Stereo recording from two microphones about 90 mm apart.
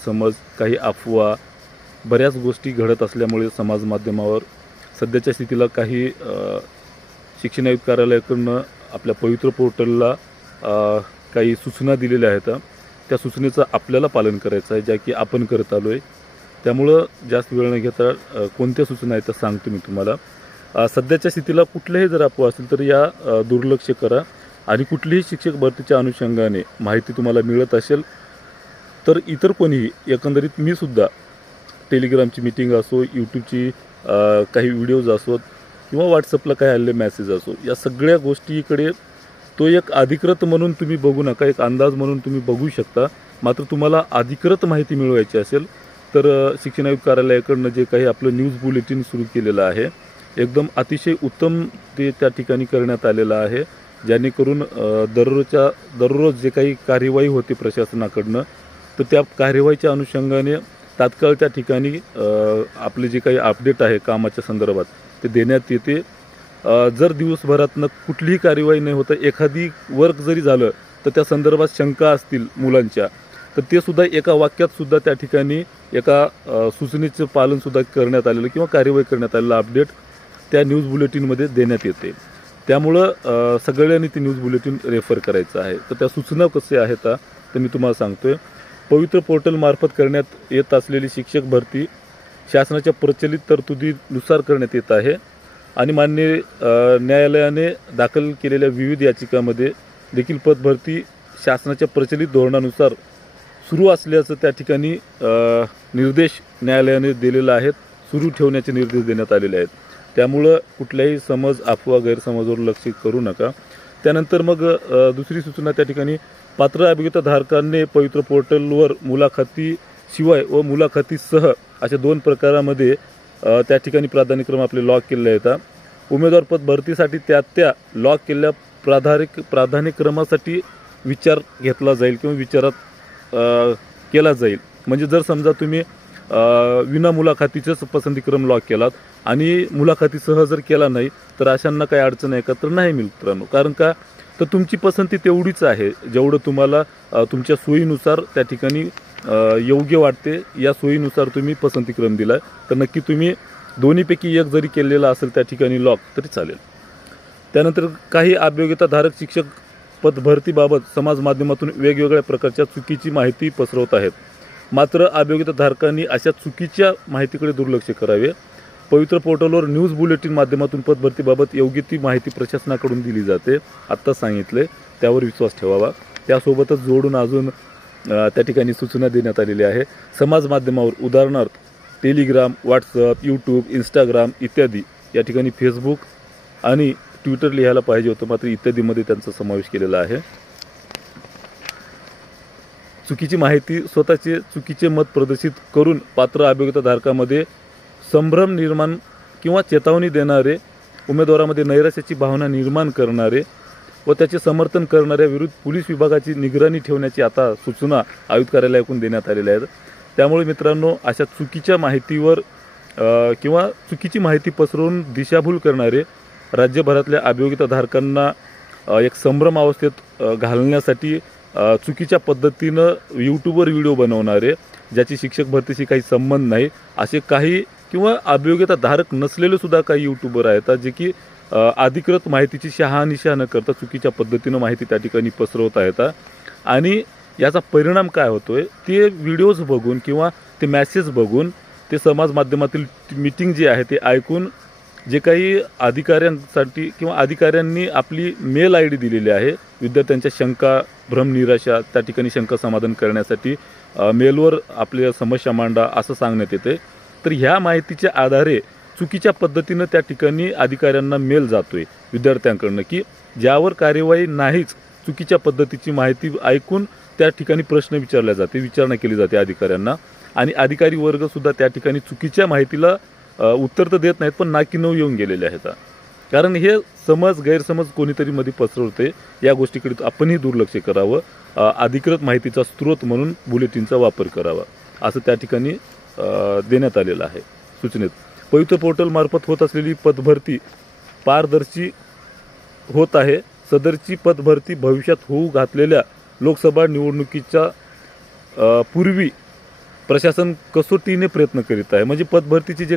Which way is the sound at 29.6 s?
10° right (ahead or behind).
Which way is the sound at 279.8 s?
5° right (ahead or behind).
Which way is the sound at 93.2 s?
15° right (ahead or behind).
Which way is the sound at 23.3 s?
10° right (ahead or behind).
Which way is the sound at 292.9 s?
25° right (ahead or behind).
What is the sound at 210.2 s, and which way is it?
Speech, 20° right (ahead or behind).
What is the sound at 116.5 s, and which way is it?
A man's voice, 20° right (ahead or behind).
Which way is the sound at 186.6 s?
15° right (ahead or behind).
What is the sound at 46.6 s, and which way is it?
Speech, 15° right (ahead or behind).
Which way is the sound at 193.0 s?
15° right (ahead or behind).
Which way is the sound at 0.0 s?
15° right (ahead or behind).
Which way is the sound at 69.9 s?
15° right (ahead or behind).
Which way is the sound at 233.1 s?
15° right (ahead or behind).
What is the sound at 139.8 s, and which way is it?
Speech, 20° right (ahead or behind).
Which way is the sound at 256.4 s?
15° right (ahead or behind).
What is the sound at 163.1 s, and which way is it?
Speech, 20° right (ahead or behind).